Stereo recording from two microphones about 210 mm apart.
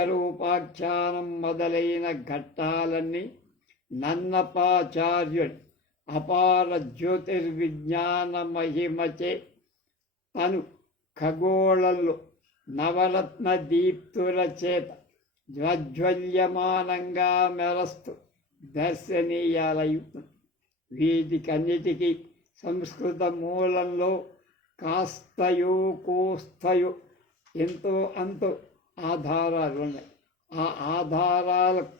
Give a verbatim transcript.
రూపాఖ్యానం మొదలైన ఘట్టాలన్నీ నన్నపాచార్యుడు అపార జ్యోతిర్విజ్ఞాన మహిమచే తను ఖగోళంలో నవరత్న దీప్తుల చేత జ్వజ్వల్యమానంగా మెరస్తూ దర్శనీయాలయ్యుతుంది. వీటికన్నిటికీ సంస్కృత మూలంలో కాస్తయో కోస్తయో ఎంతో అంతో ఆధారాలు ఉన్నాయి. ఆ ఆధారాల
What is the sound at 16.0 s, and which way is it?
Speech, 50° left (ahead or behind).